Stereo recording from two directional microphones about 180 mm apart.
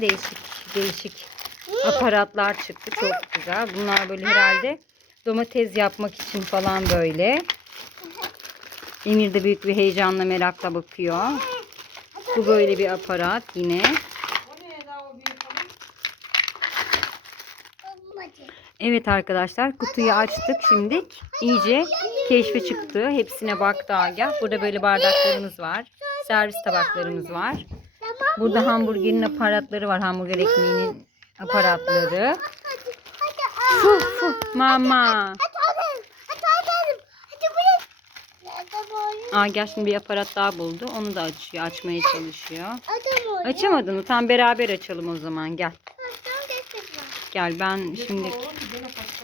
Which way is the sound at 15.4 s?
25° left (ahead or behind).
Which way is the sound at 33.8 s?
10° right (ahead or behind).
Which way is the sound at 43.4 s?
10° right (ahead or behind).